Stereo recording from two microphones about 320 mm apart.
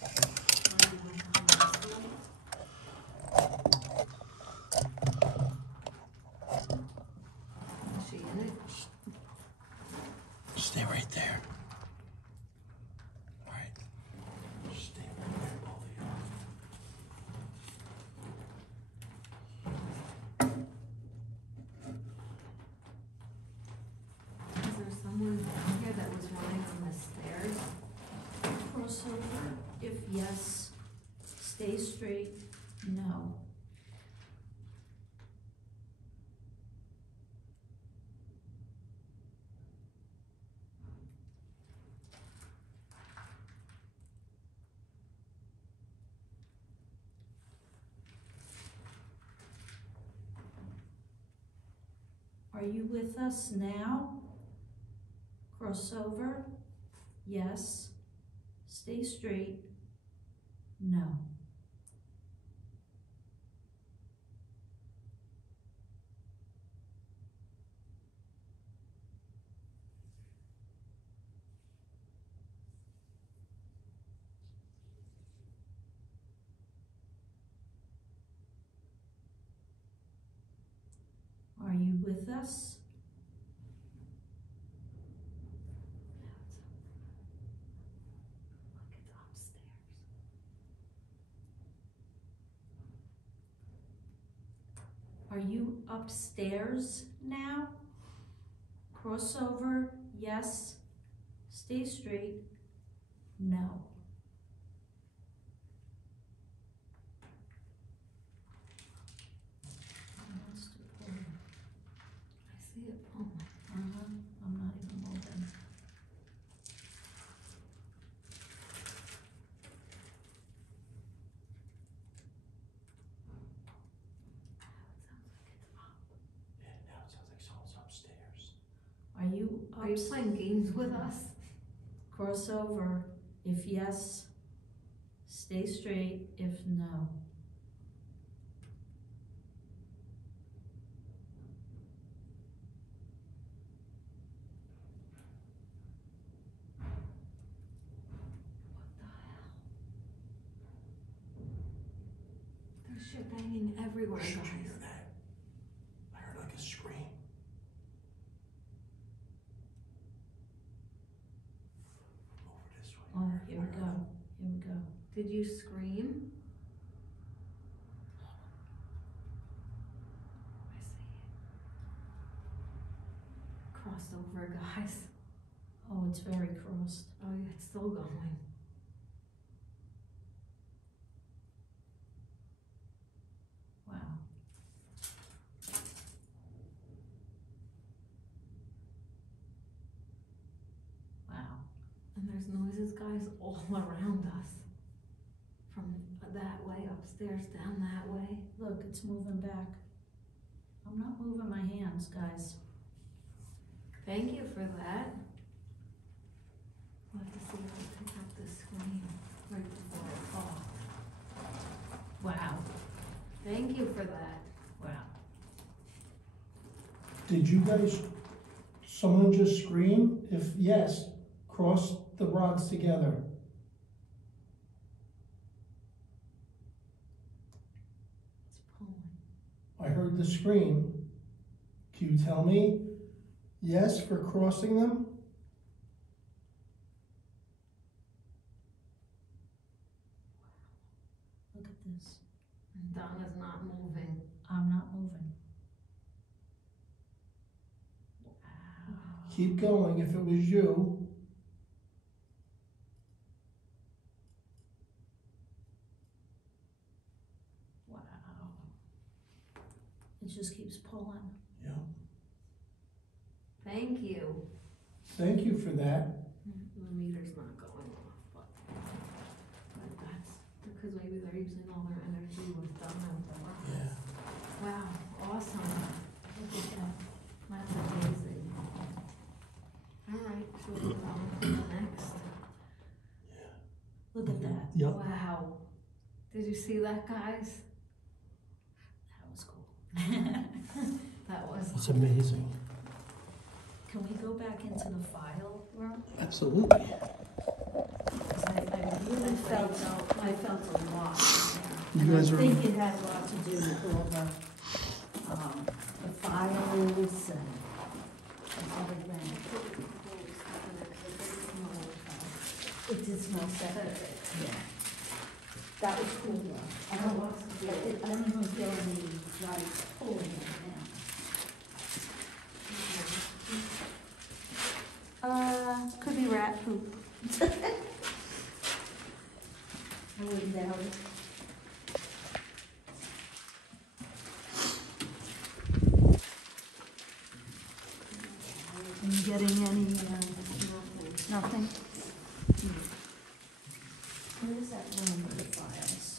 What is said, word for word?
Stay right there. All right. Stay right there, both of you. Is there someone here that was running on the stairs? Crossover. If yes, stay straight. No. Are you with us now? Crossover? Yes. Stay straight. No. Are you with us? Look at upstairs. Are you upstairs now? Crossover, yes. Stay straight, no. Are you, Are you playing games with us? Crossover, if yes, stay straight, if no. What the hell? There's shit banging everywhere, guys. Did you hear that? I heard like a scream. Oh, here we go. Here we go. Did you scream? I see it. Crossover, guys. Oh, it's very crossed. Oh, yeah, it's still going. Wow. Wow. And there's noises, guys, all around us. From that way, upstairs, down that way. Look, it's moving back. I'm not moving my hands, guys. Thank you for that. We'll have to see if I pick up the screen right before I fall. Wow. Thank you for that. Wow. Did you guys, someone just scream? If yes, cross the rods together. It's pulling. I heard the scream. Can you tell me yes for crossing them? Look at this. Donna's not moving. I'm not moving. Wow. Keep going if it was you. Wow. It just keeps pulling. Yeah. Thank you. Thank you for that. The meter's not going off, but, but that's because maybe they're using all their energy with Donna. Yeah. Wow, awesome. Look at that. That's amazing. All right, so we'll go on to the next. Yeah. Look at that. Yep. Wow. Did you see that, guys? That was cool. That was That's cool. amazing. Can we go back into the file room? Absolutely. I, I really felt, I felt a lot. You and guys I think are... it had a lot to do with all the, um, the files and, and everything. It did smell separate. Yeah. That was cool though. I don't, I don't even feel any right pulling it now. Uh, could be rat poop. I wouldn't doubt it. Are you getting any, uh, nothing? Nothing? Where is that room with the files?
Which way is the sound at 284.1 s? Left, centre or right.
Centre.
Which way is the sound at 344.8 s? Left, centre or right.
Centre.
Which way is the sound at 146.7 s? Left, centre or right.
Centre.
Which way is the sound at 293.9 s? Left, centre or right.
Centre.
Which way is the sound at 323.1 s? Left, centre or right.
Centre.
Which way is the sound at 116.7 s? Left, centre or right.
Centre.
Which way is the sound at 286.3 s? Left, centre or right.
Centre.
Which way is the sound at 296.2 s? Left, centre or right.
Centre.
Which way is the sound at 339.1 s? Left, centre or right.
Centre.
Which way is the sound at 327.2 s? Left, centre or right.
Centre.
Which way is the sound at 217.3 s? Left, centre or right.
Centre.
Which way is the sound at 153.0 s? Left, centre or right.
Centre.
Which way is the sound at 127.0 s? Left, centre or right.
Centre.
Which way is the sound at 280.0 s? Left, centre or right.
Centre.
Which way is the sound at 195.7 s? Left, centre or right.
Centre.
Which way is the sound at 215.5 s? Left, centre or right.
Centre.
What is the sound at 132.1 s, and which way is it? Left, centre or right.
A woman's voice, centre.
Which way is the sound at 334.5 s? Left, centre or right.
Centre.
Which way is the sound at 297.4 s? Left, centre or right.
Centre.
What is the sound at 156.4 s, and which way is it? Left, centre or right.
Dog, centre.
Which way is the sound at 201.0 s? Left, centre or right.
Centre.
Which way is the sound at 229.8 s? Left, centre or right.
Centre.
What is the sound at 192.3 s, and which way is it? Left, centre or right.
A woman's voice, centre.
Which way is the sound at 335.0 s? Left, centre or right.
Centre.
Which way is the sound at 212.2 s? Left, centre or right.
Centre.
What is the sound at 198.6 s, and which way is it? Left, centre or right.
A woman's voice, centre.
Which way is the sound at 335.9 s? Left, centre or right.
Centre.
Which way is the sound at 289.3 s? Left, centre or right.
Centre.